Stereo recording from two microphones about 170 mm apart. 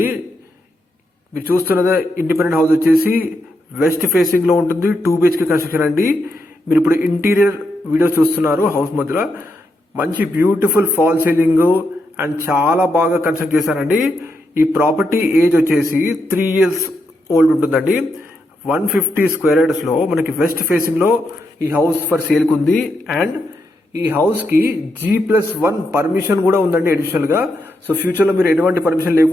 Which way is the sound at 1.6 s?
10° right (ahead or behind).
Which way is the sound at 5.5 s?
55° left (ahead or behind).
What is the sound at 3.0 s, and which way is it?
A man's voice, 60° left (ahead or behind).